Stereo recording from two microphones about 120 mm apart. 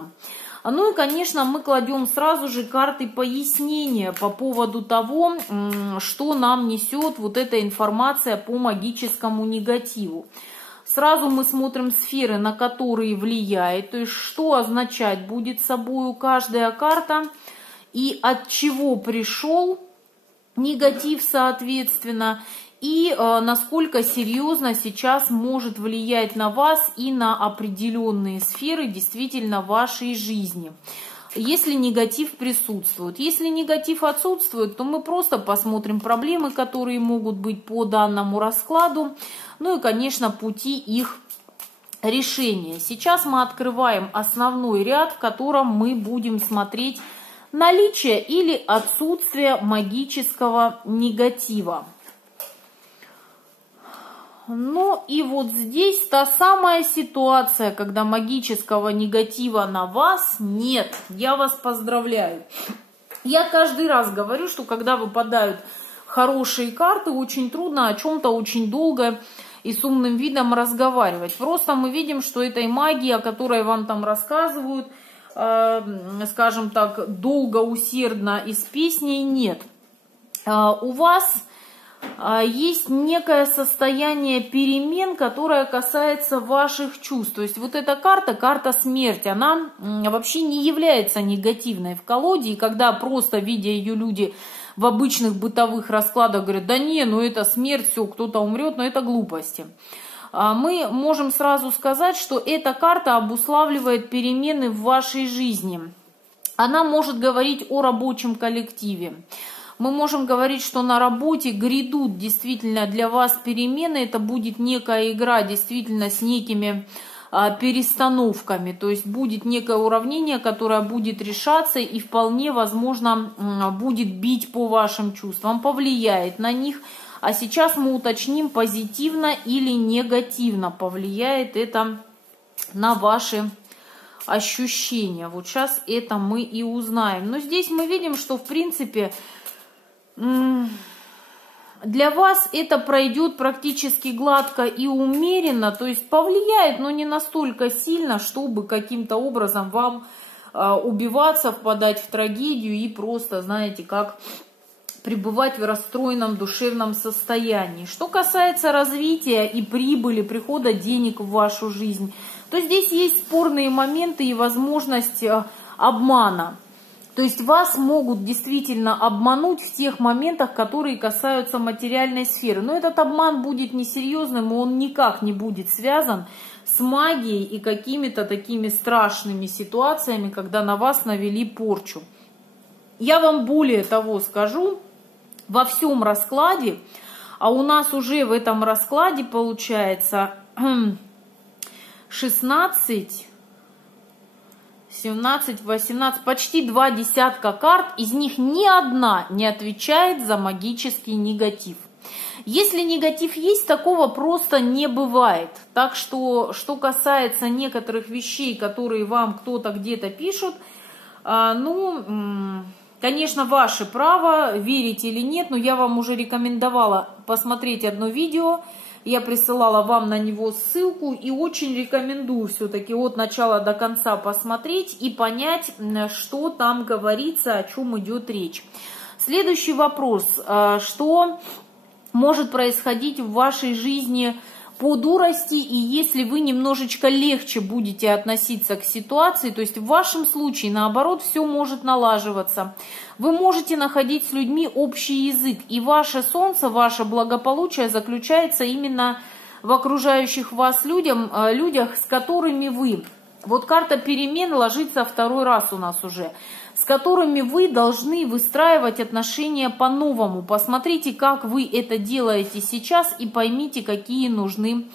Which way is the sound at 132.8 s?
Centre (ahead or behind).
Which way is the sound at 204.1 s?
20° left (ahead or behind).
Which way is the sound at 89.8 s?
25° right (ahead or behind).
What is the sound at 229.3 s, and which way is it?
A woman's voice, 15° left (ahead or behind).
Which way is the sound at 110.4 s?
Centre (ahead or behind).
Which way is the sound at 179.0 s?
20° left (ahead or behind).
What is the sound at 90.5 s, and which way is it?
A woman's voice, 10° right (ahead or behind).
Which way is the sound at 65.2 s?
20° left (ahead or behind).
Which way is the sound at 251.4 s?
15° left (ahead or behind).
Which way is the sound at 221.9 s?
15° right (ahead or behind).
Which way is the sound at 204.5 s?
Centre (ahead or behind).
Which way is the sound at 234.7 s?
25° left (ahead or behind).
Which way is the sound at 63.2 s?
25° right (ahead or behind).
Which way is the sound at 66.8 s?
25° right (ahead or behind).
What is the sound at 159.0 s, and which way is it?
A woman's voice, 15° left (ahead or behind).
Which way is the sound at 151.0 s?
40° right (ahead or behind).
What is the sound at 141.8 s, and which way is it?
A woman's voice, centre (ahead or behind).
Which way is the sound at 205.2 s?
Centre (ahead or behind).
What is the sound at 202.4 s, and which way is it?
A woman's voice, centre (ahead or behind).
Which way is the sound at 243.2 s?
5° left (ahead or behind).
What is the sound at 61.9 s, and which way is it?
A man's voice, 50° right (ahead or behind).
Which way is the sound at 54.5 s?
15° left (ahead or behind).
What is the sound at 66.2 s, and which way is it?
A woman's voice, centre (ahead or behind).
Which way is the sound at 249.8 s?
Centre (ahead or behind).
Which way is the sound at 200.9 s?
15° left (ahead or behind).